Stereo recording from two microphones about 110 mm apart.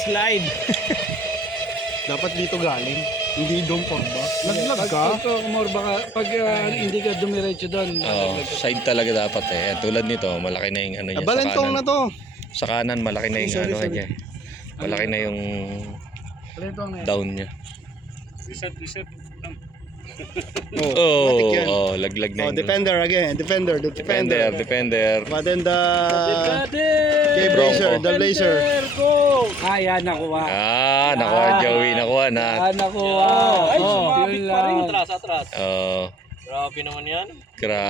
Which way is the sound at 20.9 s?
50° left (ahead or behind).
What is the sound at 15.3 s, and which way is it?
Speech, 45° left (ahead or behind).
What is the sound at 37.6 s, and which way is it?
Speech, 40° left (ahead or behind).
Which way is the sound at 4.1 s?
30° left (ahead or behind).